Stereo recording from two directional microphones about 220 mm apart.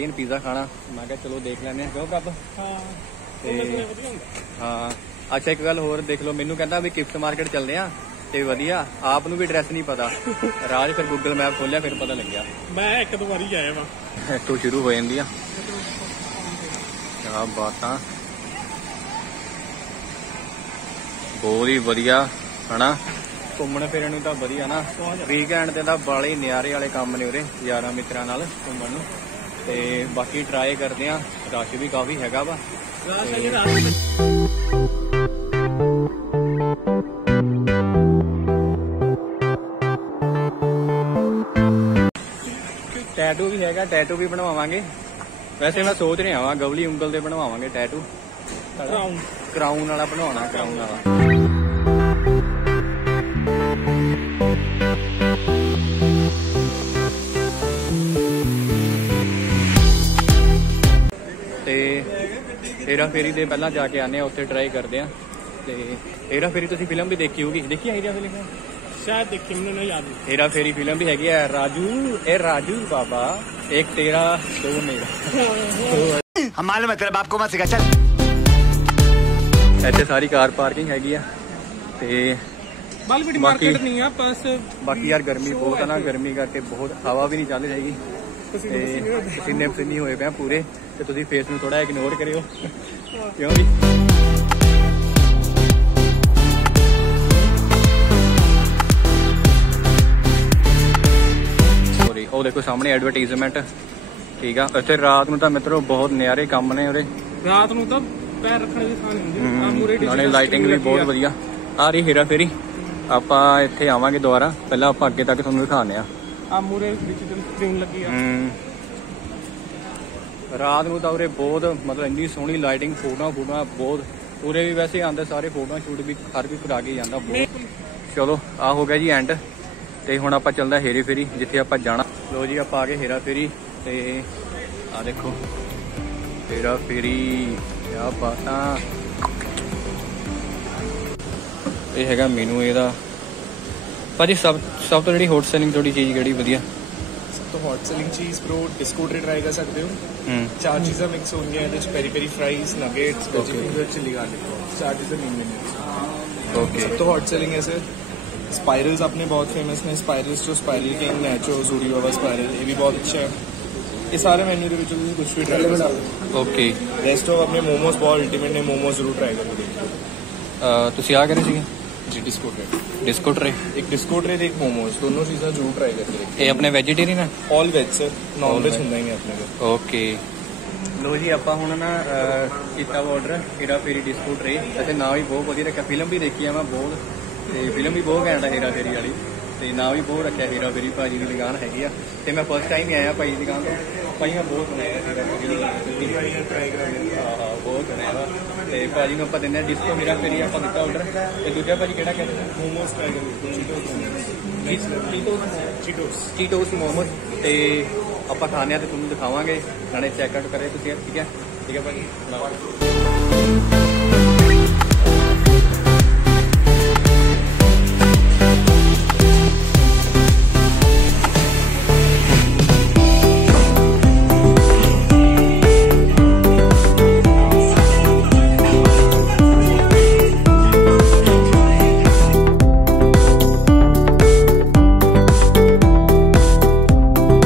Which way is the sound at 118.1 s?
15° left (ahead or behind).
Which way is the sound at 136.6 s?
10° left (ahead or behind).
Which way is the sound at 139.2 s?
10° left (ahead or behind).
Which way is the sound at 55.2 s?
Centre (ahead or behind).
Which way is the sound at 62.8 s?
15° left (ahead or behind).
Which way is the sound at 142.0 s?
10° left (ahead or behind).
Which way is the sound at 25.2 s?
15° left (ahead or behind).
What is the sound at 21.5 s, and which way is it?
Speech, 5° left (ahead or behind).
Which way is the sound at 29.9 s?
15° left (ahead or behind).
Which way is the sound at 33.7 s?
5° left (ahead or behind).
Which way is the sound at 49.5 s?
10° left (ahead or behind).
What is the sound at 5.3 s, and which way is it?
Speech, 15° left (ahead or behind).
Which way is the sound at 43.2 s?
20° left (ahead or behind).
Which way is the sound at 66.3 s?
15° left (ahead or behind).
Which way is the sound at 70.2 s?
15° left (ahead or behind).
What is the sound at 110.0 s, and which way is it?
Speech, 20° left (ahead or behind).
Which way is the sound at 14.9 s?
5° left (ahead or behind).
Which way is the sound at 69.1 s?
35° left (ahead or behind).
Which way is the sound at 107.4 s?
55° left (ahead or behind).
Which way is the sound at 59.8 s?
5° left (ahead or behind).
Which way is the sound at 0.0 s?
15° left (ahead or behind).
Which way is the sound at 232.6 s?
Centre (ahead or behind).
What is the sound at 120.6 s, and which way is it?
A man's voice, 15° left (ahead or behind).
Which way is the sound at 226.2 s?
Centre (ahead or behind).